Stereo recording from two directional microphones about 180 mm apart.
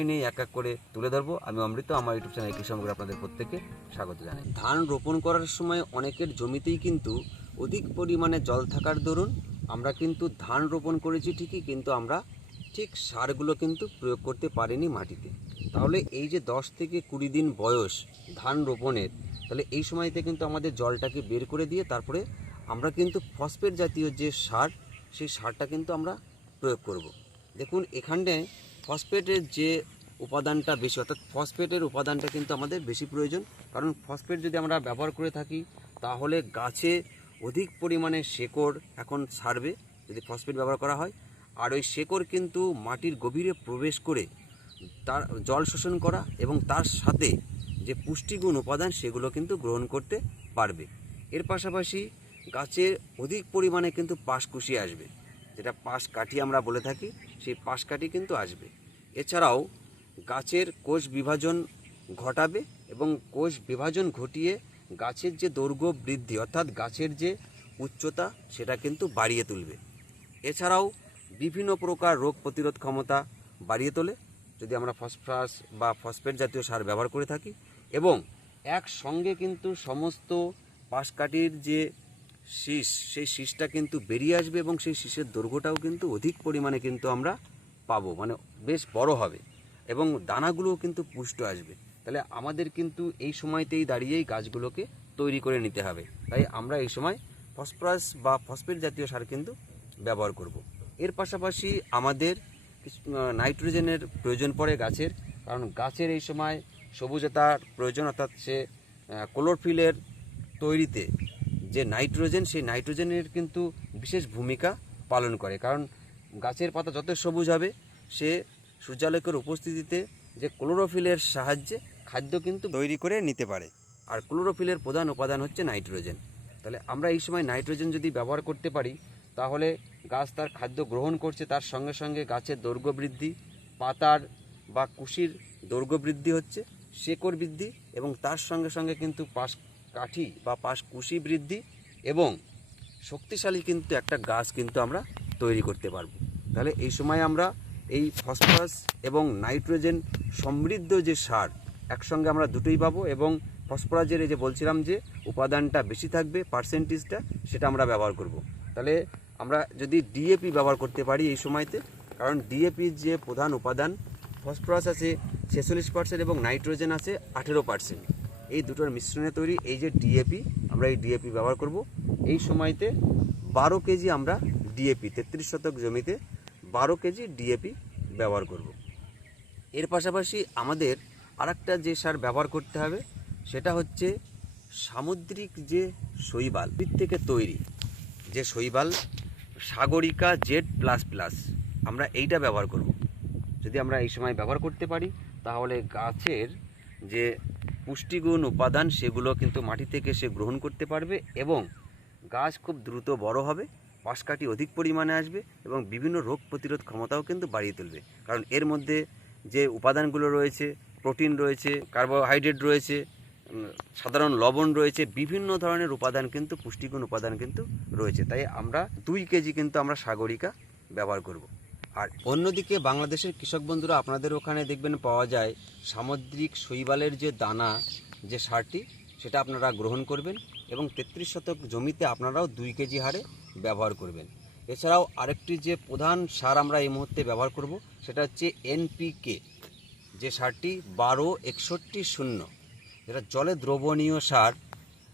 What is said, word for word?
নিয়ে এক এক করে তুলে ধরবো। আমি অমৃত, আমার ইউটিউব চ্যানেল কৃষি সামগ্রী আপনাদের প্রত্যেককে স্বাগত জানাই। ধান রোপণ করার সময় অনেকের জমিতেই কিন্তু অধিক পরিমাণে জল থাকার দরুন আমরা কিন্তু ধান রোপণ করেছি ঠিকই, কিন্তু আমরা ঠিক সারগুলো কিন্তু প্রয়োগ করতে পারিনি মাটিতে। তাহলে এই যে দশ থেকে কুড়ি দিন বয়স ধান রোপণের, তাহলে এই সময়তে কিন্তু আমাদের জলটাকে বের করে দিয়ে তারপরে আমরা কিন্তু ফসফেট জাতীয় যে সার, সেই সারটা কিন্তু আমরা প্রয়োগ করব। দেখুন এখানে ফসফেটের যে উপাদানটা বেশি, অর্থাৎ ফসফেটের উপাদানটা কিন্তু আমাদের বেশি প্রয়োজন। কারণ ফসফেট যদি আমরা ব্যবহার করে থাকি তাহলে গাছে অধিক পরিমাণে শেকড় এখন ছাড়বে যদি ফসফেট ব্যবহার করা হয়। আর ওই শেকড় কিন্তু মাটির গভীরে প্রবেশ করে তার জল শোষণ করা এবং তার সাথে যে পুষ্টিগুণ উপাদান সেগুলো কিন্তু গ্রহণ করতে পারবে। এর পাশাপাশি গাছের অধিক পরিমাণে কিন্তু পাশকুশি আসবে, যেটা পাশ কাঠি আমরা বলে থাকি, সেই পাশ কাঠি কিন্তু আসবে। এছাড়াও গাছের কোষ বিভাজন ঘটাবে এবং কোষ বিভাজন ঘটিয়ে গাছের যে দৈর্ঘ্য বৃদ্ধি, অর্থাৎ গাছের যে উচ্চতা সেটা কিন্তু বাড়িয়ে তুলবে। এছাড়াও বিভিন্ন প্রকার রোগ প্রতিরোধ ক্ষমতা বাড়িয়ে তোলে যদি আমরা ফসফরাস বা ফসফেট জাতীয় সার ব্যবহার করে থাকি। এবং একসঙ্গে কিন্তু সমস্ত পাশকাঠির যে শীষ, সেই শীষটা কিন্তু বেরিয়ে আসবে এবং সেই শীষের দৈর্ঘ্যটাও কিন্তু অধিক পরিমাণে কিন্তু আমরা পাবো, মানে বেশ বড় হবে এবং দানাগুলোও কিন্তু পুষ্ট আসবে। তাহলে আমাদের কিন্তু এই সময়তেই দাঁড়িয়েই গাছগুলোকে তৈরি করে নিতে হবে। তাই আমরা এই সময় ফসফরাস বা ফসফেট জাতীয় সার কিন্তু ব্যবহার করব। এর পাশাপাশি আমাদের নাইট্রোজেনের প্রয়োজন পড়ে গাছের, কারণ গাছের এই সময় সবুজতার প্রয়োজন, অর্থাৎ সে ক্লোরোফিলের তৈরিতে যে নাইট্রোজেন, সেই নাইট্রোজেনের কিন্তু বিশেষ ভূমিকা পালন করে। কারণ গাছের পাতা যত সবুজ হবে সে সূর্যালোকের উপস্থিতিতে যে ক্লোরোফিলের সাহায্যে খাদ্য কিন্তু তৈরি করে নিতে পারে। আর ক্লোরোফিলের প্রধান উপাদান হচ্ছে নাইট্রোজেন। তাহলে আমরা এই সময় নাইট্রোজেন যদি ব্যবহার করতে পারি তাহলে গাছ তার খাদ্য গ্রহণ করছে, তার সঙ্গে সঙ্গে গাছের দৈর্ঘ্য বৃদ্ধি, পাতার বা কুশির দৈর্ঘ্য বৃদ্ধি হচ্ছে, শেকড় বৃদ্ধি এবং তার সঙ্গে সঙ্গে কিন্তু পাশ কাঠি বা পাশ কুশি বৃদ্ধি এবং শক্তিশালী কিন্তু একটা গাছ কিন্তু আমরা তৈরি করতে পারবো। তাহলে এই সময় আমরা এই ফসফরাস এবং নাইট্রোজেন সমৃদ্ধ যে সার একসঙ্গে আমরা দুটোই পাবো এবং ফসফরাসের এই যে বলছিলাম যে উপাদানটা বেশি থাকবে, পার্সেন্টেজটা, সেটা আমরা ব্যবহার করব। তাহলে আমরা যদি ডিএপি ব্যবহার করতে পারি এই সময়তে, কারণ ডিএপির যে প্রধান উপাদান ফসফরাস আছে ছেচল্লিশ পার্সেন্ট এবং নাইট্রোজেন আছে আঠেরো পার্সেন্ট, এই দুটোর মিশ্রণে তৈরি এই যে ডিএপি, আমরা এই ডিএপি ব্যবহার করব। এই সময়তে বারো কেজি আমরা ডিএপি তেত্রিশ শতক জমিতে বারো কেজি ডিএপি ব্যবহার করব। এর পাশাপাশি আমাদের আরেকটা যে সার ব্যবহার করতে হবে সেটা হচ্ছে সামুদ্রিক যে শৈবাল থেকে তৈরি যে শৈবাল, সাগরিকা জেড প্লাস প্লাস, আমরা এইটা ব্যবহার করব। যদি আমরা এই সময় ব্যবহার করতে পারি তাহলে গাছের যে পুষ্টিগুণ উপাদান সেগুলো কিন্তু মাটি থেকে সে গ্রহণ করতে পারবে এবং গাছ খুব দ্রুত বড় হবে, পাশকাঠি অধিক পরিমাণে আসবে এবং বিভিন্ন রোগ প্রতিরোধ ক্ষমতাও কিন্তু বাড়িয়ে তুলবে। কারণ এর মধ্যে যে উপাদানগুলো রয়েছে, প্রোটিন রয়েছে, কার্বোহাইড্রেট রয়েছে, সাধারণ লবণ রয়েছে, বিভিন্ন ধরনের উপাদান কিন্তু পুষ্টিগুণ উপাদান কিন্তু রয়েছে। তাই আমরা দুই কেজি কিন্তু আমরা সাগরিকা ব্যবহার করব। আর অন্যদিকে বাংলাদেশের কৃষক বন্ধুরা আপনাদের ওখানে দেখবেন পাওয়া যায় সামুদ্রিক শৈবালের যে দানা, যে সারটি, সেটা আপনারা গ্রহণ করবেন এবং তেত্রিশ শতক জমিতে আপনারাও দুই কেজি হারে ব্যবহার করবেন। এছাড়াও আরেকটি যে প্রধান সার আমরা এই মুহূর্তে ব্যবহার করব সেটা হচ্ছে এনপিকে, যে সারটি বারো একষট্টি শূন্য, যেটা জলে দ্রবণীয় সার।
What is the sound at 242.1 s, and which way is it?
Speech, 25° left (ahead or behind).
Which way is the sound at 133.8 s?
5° left (ahead or behind).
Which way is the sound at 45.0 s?
10° left (ahead or behind).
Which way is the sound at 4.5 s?
25° left (ahead or behind).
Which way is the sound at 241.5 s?
35° left (ahead or behind).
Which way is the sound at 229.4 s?
25° left (ahead or behind).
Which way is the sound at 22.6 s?
25° left (ahead or behind).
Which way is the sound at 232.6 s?
35° left (ahead or behind).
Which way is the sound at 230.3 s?
10° left (ahead or behind).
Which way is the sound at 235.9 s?
25° left (ahead or behind).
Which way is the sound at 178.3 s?
15° left (ahead or behind).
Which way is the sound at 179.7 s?
10° left (ahead or behind).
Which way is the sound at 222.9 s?
30° left (ahead or behind).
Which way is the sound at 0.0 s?
5° left (ahead or behind).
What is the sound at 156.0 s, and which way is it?
Speech, 10° left (ahead or behind).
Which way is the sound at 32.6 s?
15° left (ahead or behind).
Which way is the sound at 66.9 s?
5° left (ahead or behind).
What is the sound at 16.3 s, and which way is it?
Speech, 25° left (ahead or behind).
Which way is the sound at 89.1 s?
10° left (ahead or behind).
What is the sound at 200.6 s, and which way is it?
Speech, 10° left (ahead or behind).